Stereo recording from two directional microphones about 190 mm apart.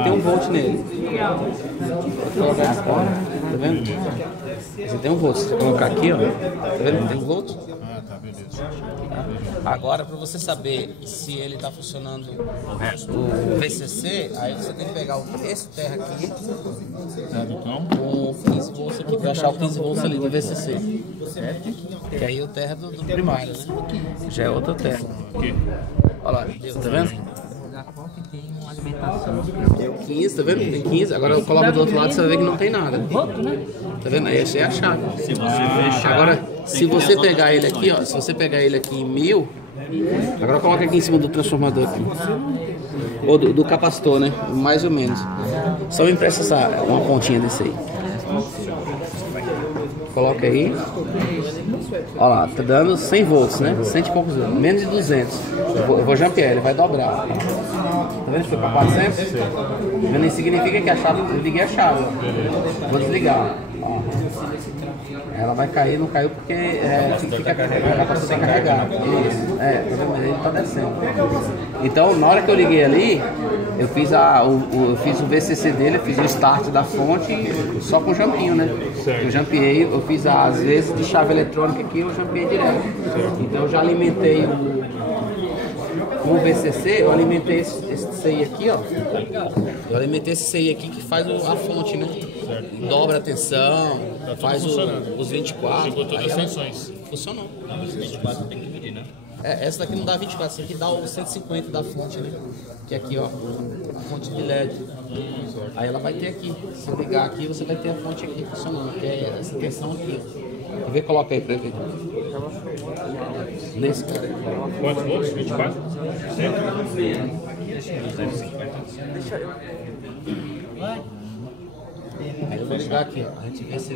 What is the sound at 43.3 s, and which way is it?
A man's voice, 40° left (ahead or behind).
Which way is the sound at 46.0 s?
45° left (ahead or behind).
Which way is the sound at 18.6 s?
30° left (ahead or behind).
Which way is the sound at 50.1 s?
50° left (ahead or behind).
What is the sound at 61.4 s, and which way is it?
Speech, 50° left (ahead or behind).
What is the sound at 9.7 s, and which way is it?
Speech, 25° left (ahead or behind).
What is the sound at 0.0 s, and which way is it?
A man's voice, 25° left (ahead or behind).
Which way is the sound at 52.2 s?
40° left (ahead or behind).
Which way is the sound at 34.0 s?
55° left (ahead or behind).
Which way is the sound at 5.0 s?
30° left (ahead or behind).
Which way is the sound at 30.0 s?
50° left (ahead or behind).